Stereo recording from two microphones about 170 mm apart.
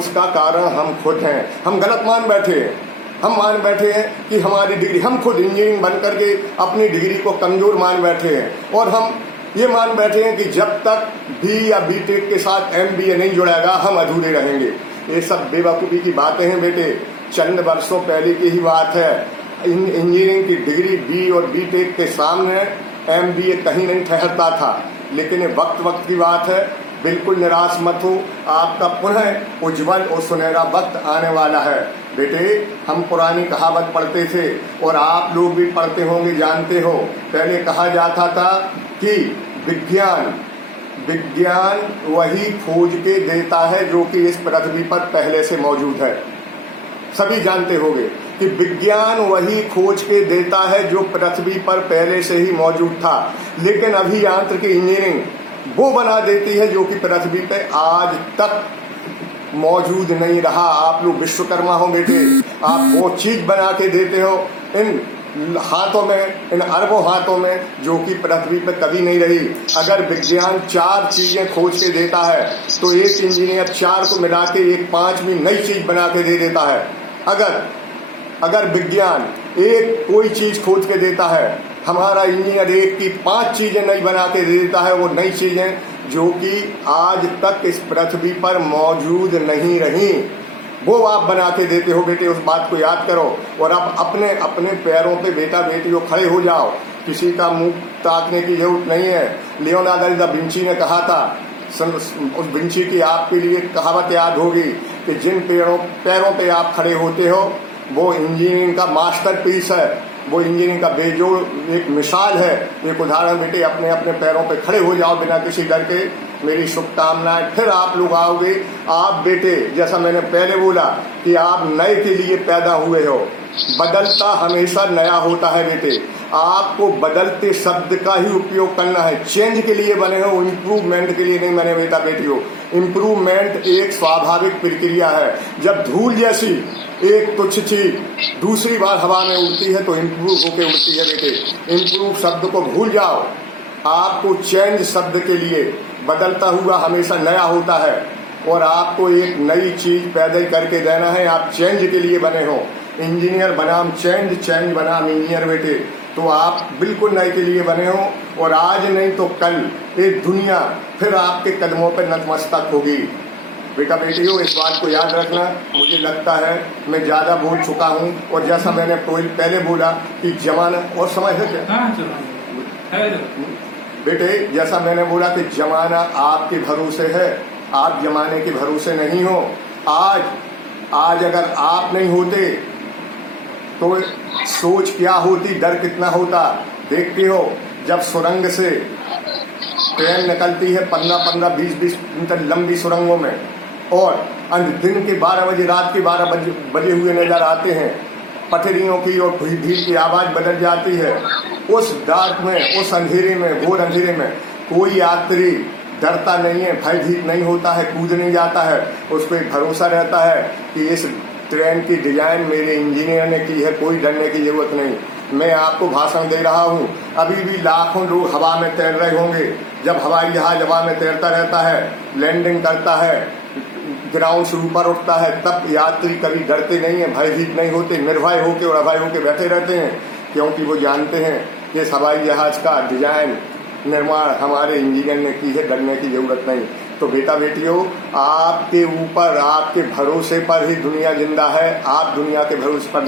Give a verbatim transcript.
इसका कारण हम खुद हैं। हम गलत मान बैठे हैं, हम मान बैठे हैं कि हमारी डिग्री, हम खुद इंजीनियरिंग बन करके अपनी डिग्री को कमजोर मान बैठे हैं और हम ये मान बैठे हैं कि जब तक बी या बी टेक के साथ एम बी ए नहीं जुड़ेगा हम अधूरे रहेंगे। ये सब बेवकूफ़ी की बातें हैं बेटे, चंद वर्षों पहले की ही बात है। इंजीनियरिंग की डिग्री बी और बी टेक के सामने एम बी ए कहीं नहीं ठहरता था, लेकिन ये वक्त वक्त की बात है। बिल्कुल निराश मत हो, आपका पुनः उज्जवल और सुनहरा वक्त आने वाला है। बेटे हम पुरानी कहावत पढ़ते थे और आप लोग भी पढ़ते होंगे, जानते हो। पहले कहा जाता था कि विज्ञान विज्ञान वही खोज के देता है जो कि इस पृथ्वी पर पहले से मौजूद है। सभी जानते होंगे कि विज्ञान वही खोज के देता है जो पृथ्वी पर पहले से ही मौजूद था, लेकिन अभियांत्रिकी इंजीनियरिंग वो बना देती है जो कि पृथ्वी पे आज तक मौजूद नहीं रहा। आप लोग विश्वकर्मा हो बेटे, आप वो चीज बना के देते हो इन हाथों में, इन अरबों हाथों में, जो कि पृथ्वी पर कभी नहीं रही। अगर विज्ञान चार चीजें खोज के देता है तो एक इंजीनियर चार को मिला के एक पांचवी नई चीज बना के दे देता है। अगर अगर विज्ञान एक कोई चीज खोज के देता है, हमारा इंजीनियर एक की पांच चीजें नई बना के दे देता है। वो नई चीजें जो कि आज तक इस पृथ्वी पर मौजूद नहीं रही, वो आप बना के देते हो बेटे। उस बात को याद करो और अब अपने अपने पैरों पे बेटा बेटियों खड़े हो जाओ। किसी का मुंह ताकने की जरूरत नहीं है। लियोनार्डो दा विंची ने कहा था, उस विंची की आपके लिए कहावत याद होगी कि जिन पैरों पैरों पे आप खड़े होते हो वो इंजीनियरिंग का मास्टरपीस है, वो इंजीनियरिंग का बेजोड़ एक मिसाल है, एक उदाहरण। बेटे अपने अपने पैरों पे खड़े हो जाओ बिना किसी डर के। मेरी शुभकामनाएं। फिर आप लोग आओगे। आप बेटे जैसा मैंने पहले बोला कि आप नए के लिए पैदा हुए हो, बदलता हमेशा नया होता है बेटे। आपको बदलते शब्द का ही उपयोग करना है। चेंज के लिए बने हो, इम्प्रूवमेंट के लिए नहीं बने बेटा बेटियों। इम्प्रूवमेंट एक स्वाभाविक प्रक्रिया है। जब धूल जैसी एक तुच्छ चीज दूसरी बार हवा में उड़ती है तो इम्प्रूव होके उड़ती है बेटे। इम्प्रूव शब्द को भूल जाओ। आपको चेंज शब्द के लिए, बदलता हुआ हमेशा नया होता है और आपको एक नई चीज पैदा करके देना है। आप चेंज के लिए बने हो। इंजीनियर बनाम चेंज, चेंज बनाम इंजीनियर बेटे। तो आप बिल्कुल नए के लिए बने हो और आज नहीं तो कल ये दुनिया फिर आपके कदमों पर नतमस्तक होगी। बेटा बेटियों इस बात को याद रखना। मुझे लगता है मैं ज्यादा बोल चुका हूँ और जैसा मैंने पहले बोला कि जमाना और समय है क्या बेटे, जैसा मैंने बोला कि जमाना आपके भरोसे है, आप जमाने के भरोसे नहीं हो। आज आज अगर आप नहीं होते तो सोच क्या होती, डर कितना होता। देखते हो जब सुरंग से ट्रेन निकलती है पंद्रह पंद्रह बीस बीस मीटर लंबी सुरंगों में और दिन के बारह बजे रात के बारह बजे बजे हुए नजर आते हैं, पटरियों की और भीड़ की आवाज बदल जाती है। उस डार्क में, उस अंधेरे में, घोर अंधेरे में कोई यात्री डरता नहीं है, भयभीत नहीं होता है, कूद नहीं जाता है। उसको एक भरोसा रहता है कि इस ट्रेन की डिजाइन मेरे इंजीनियर ने की है, कोई डरने की जरूरत नहीं। मैं आपको भाषण दे रहा हूँ, अभी भी लाखों लोग हवा में तैर रहे होंगे। जब हवाई जहाज हवा में तैरता रहता है, लैंडिंग करता है, ग्राउंड से ऊपर उठता है, तब यात्री कभी डरते नहीं है, भयभीत नहीं होते, निर्भय होकर और अभय होकर बैठे रहते हैं, क्योंकि वो जानते हैं कि इस हवाई जहाज का डिजाइन निर्माण हमारे इंजीनियर ने की है, डरने की जरूरत नहीं। तो बेटा बेटियों आपके ऊपर, आपके भरोसे पर ही दुनिया जिंदा है। आप दुनिया के भरोसे पर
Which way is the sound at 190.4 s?
25° right (ahead or behind).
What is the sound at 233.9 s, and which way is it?
A man's voice, 25° right (ahead or behind).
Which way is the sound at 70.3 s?
25° right (ahead or behind).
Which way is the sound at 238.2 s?
25° right (ahead or behind).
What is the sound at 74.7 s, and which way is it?
A man's voice, 25° right (ahead or behind).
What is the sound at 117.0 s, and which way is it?
A man's voice, 25° right (ahead or behind).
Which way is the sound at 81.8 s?
25° right (ahead or behind).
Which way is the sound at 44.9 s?
25° right (ahead or behind).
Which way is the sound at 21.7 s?
25° right (ahead or behind).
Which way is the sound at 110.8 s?
25° right (ahead or behind).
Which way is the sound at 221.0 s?
25° right (ahead or behind).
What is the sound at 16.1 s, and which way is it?
A man's voice, 25° right (ahead or behind).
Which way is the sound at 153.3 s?
25° right (ahead or behind).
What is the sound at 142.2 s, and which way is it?
A man's voice, 25° right (ahead or behind).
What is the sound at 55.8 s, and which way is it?
Speech, 25° right (ahead or behind).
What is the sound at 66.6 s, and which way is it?
A man's voice, 25° right (ahead or behind).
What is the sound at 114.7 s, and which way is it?
A man's voice, 25° right (ahead or behind).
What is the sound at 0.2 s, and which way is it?
A man's voice, 25° right (ahead or behind).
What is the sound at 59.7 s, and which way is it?
Speech, 25° right (ahead or behind).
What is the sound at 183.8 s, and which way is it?
A man's voice, 25° right (ahead or behind).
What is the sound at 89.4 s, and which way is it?
A man's voice, 25° right (ahead or behind).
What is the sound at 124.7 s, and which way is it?
A man's voice, 25° right (ahead or behind).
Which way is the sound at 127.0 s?
25° right (ahead or behind).